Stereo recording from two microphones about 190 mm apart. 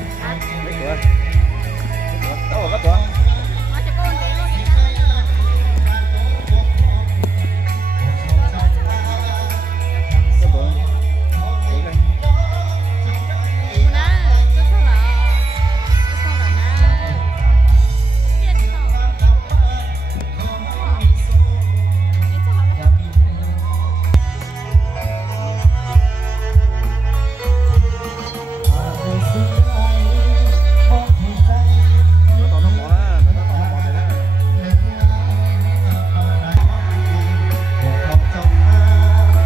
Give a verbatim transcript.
mấy tuổi đâu rồi các tuổi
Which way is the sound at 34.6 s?
55° right (ahead or behind).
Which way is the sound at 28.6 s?
10° right (ahead or behind).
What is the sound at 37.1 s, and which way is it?
Music, centre (ahead or behind).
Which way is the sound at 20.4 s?
55° right (ahead or behind).